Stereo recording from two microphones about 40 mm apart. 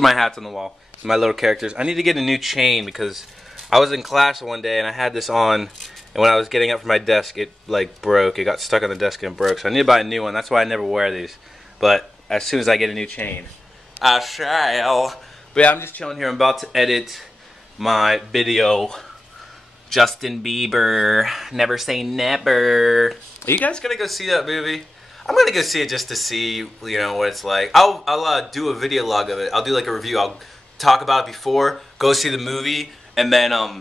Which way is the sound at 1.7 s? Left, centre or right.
Right.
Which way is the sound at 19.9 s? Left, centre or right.
Centre.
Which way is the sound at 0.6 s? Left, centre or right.
Centre.